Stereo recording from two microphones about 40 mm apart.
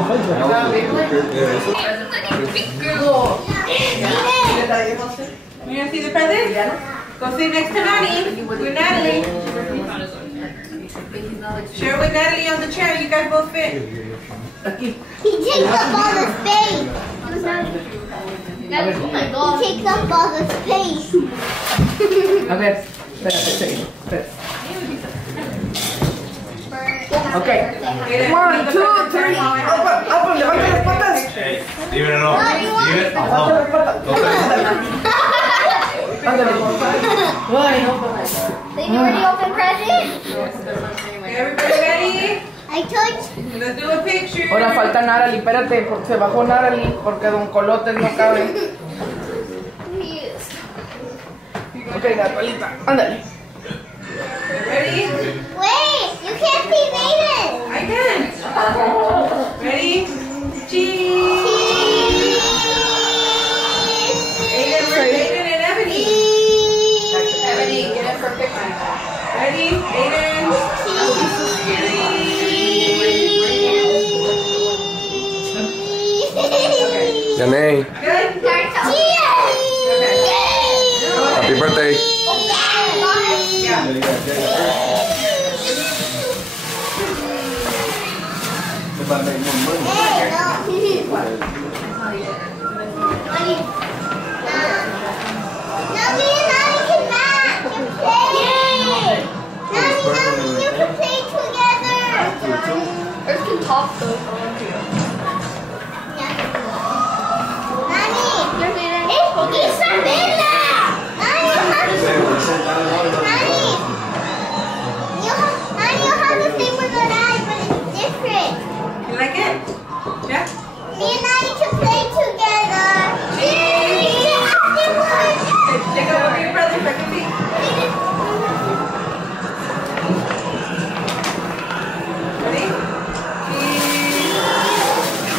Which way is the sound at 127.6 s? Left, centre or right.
Centre.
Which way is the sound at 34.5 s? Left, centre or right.
Centre.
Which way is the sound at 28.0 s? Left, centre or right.
Centre.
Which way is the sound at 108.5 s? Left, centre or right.
Centre.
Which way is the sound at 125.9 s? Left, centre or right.
Centre.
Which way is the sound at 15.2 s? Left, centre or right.
Centre.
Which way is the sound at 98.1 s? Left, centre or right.
Centre.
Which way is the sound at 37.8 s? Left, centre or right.
Centre.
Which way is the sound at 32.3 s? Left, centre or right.
Centre.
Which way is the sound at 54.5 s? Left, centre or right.
Centre.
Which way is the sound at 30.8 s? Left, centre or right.
Right.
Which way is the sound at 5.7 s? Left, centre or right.
Centre.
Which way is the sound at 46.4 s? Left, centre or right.
Centre.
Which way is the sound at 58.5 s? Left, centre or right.
Centre.